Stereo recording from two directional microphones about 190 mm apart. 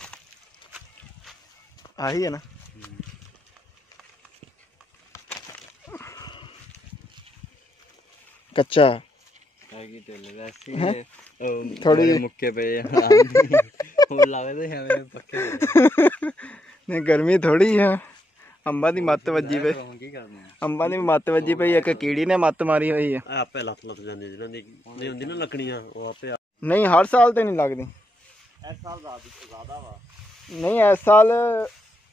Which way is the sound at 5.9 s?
15° left (ahead or behind).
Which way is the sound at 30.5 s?
5° left (ahead or behind).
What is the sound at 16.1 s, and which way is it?
A man's voice, 5° left (ahead or behind).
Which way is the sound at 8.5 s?
30° left (ahead or behind).